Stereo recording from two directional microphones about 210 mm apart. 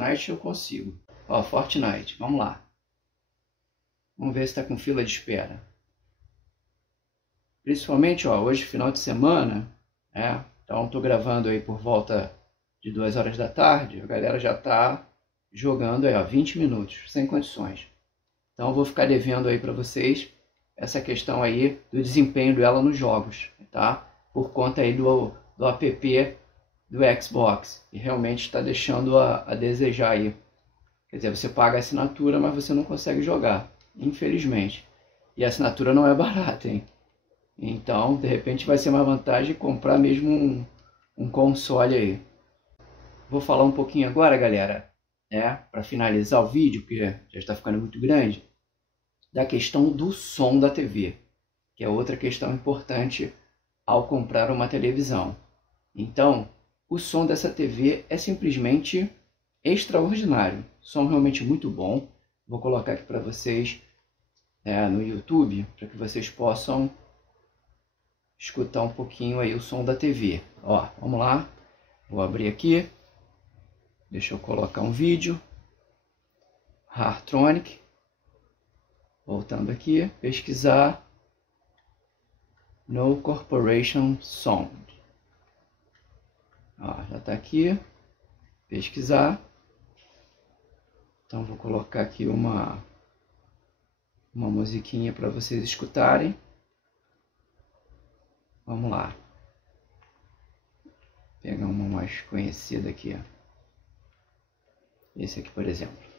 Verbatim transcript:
Fortnite eu consigo. Ó, Fortnite, vamos lá. Vamos ver se está com fila de espera. Principalmente, ó, hoje final de semana, né? Então estou gravando aí por volta de duas horas da tarde. A galera já está jogando aí, ó, vinte minutos, sem condições. Então eu vou ficar devendo aí para vocês essa questão aí do desempenho dela nos jogos, tá? Por conta aí do, do app do Xbox, que realmente está deixando a, a desejar aí. Quer dizer, você paga a assinatura, mas você não consegue jogar, infelizmente. E a assinatura não é barata, hein? Então, de repente vai ser uma vantagem comprar mesmo um, um console aí. Vou falar um pouquinho agora, galera, né, para finalizar o vídeo, porque já está ficando muito grande, da questão do som da T V, que é outra questão importante ao comprar uma televisão. Então, o som dessa T V é simplesmente extraordinário. Som realmente muito bom. Vou colocar aqui para vocês é, no YouTube, para que vocês possam escutar um pouquinho aí o som da T V. Ó, vamos lá. Vou abrir aqui. Deixa eu colocar um vídeo. Hartronic. Voltando aqui. Pesquisar. No Corporation Sound. Ó, já está aqui. Pesquisar. Então vou colocar aqui uma, uma musiquinha para vocês escutarem. Vamos lá. Vou pegar uma mais conhecida aqui. Esse aqui, por exemplo.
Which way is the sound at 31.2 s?
35° left (ahead or behind).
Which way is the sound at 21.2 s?
30° left (ahead or behind).